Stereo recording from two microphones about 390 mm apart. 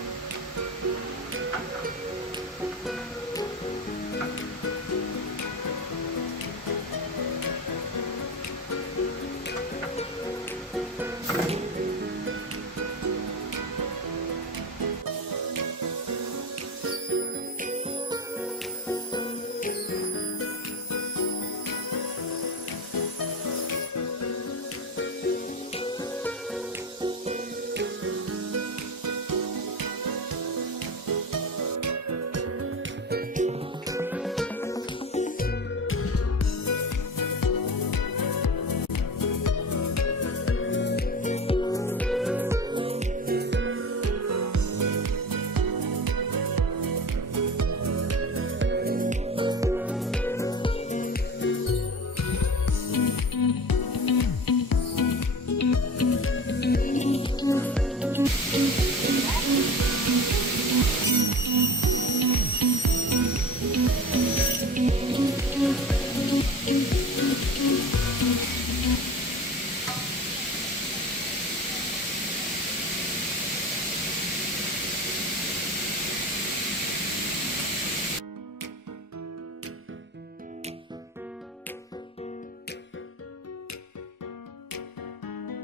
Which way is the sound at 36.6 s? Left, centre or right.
Left.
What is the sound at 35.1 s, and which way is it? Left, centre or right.
Music, centre.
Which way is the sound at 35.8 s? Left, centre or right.
Left.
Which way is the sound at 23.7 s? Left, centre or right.
Left.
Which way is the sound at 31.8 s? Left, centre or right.
Right.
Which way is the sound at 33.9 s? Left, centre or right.
Centre.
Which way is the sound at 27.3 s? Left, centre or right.
Right.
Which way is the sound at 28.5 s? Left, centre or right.
Right.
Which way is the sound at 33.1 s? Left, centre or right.
Centre.